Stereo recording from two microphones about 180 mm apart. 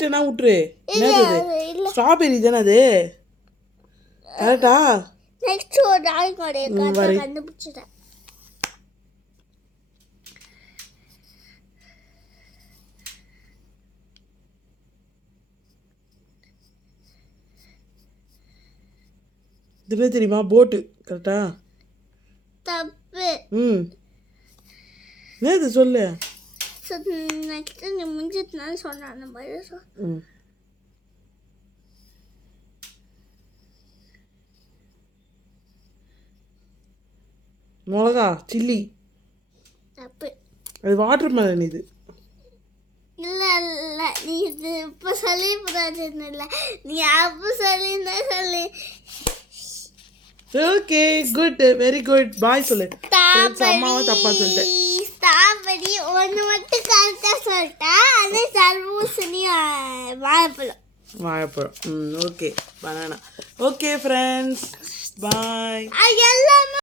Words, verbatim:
கரெக்டுனா விட்டுரு. என்னது ஸ்ட்ராபெரி தானே அது? கரெக்டா? நெக்ஸ்ட் ஒரு டாய் கார்டு கண்டுபிடிச்சிட்டேன். இதுவே தெரியுமா? போட்டு. கரெக்டா? தப்பு. ம் என்னது சொல்லு. நெக்ஸ்ட் நீ முடிஞ்சதுனால சொன்ன அந்த மாதிரி சொல். ம் மிளகா சில்லி. தப்பு. அது வாட்டர் மெலன். இது இல்லை இல்லை நீ இது இப்போ சொல்லக்கூடாது. இல்லை நீ அப்போ சொல்லினா சொல்லி. Okay good very good. பாய் சொல்லு. அம்மாவை தப்பா சொல்லிட்டேன். ஸ்ட்ராபெரி ஒன்று மட்டும் கரெக்டாக சொல்லிட்டா. அது தர்பூசணி வாழைப்பழம். வாழைப்பழம். ம் okay banana. Okay friends bye. எல்லாமே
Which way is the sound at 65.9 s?
10° left (ahead or behind).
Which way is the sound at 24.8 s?
Centre (ahead or behind).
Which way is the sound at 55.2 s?
10° right (ahead or behind).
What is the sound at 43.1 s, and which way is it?
Child singing, 15° right (ahead or behind).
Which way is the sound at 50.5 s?
20° right (ahead or behind).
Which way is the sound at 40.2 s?
20° right (ahead or behind).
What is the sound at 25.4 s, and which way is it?
Speech, 20° right (ahead or behind).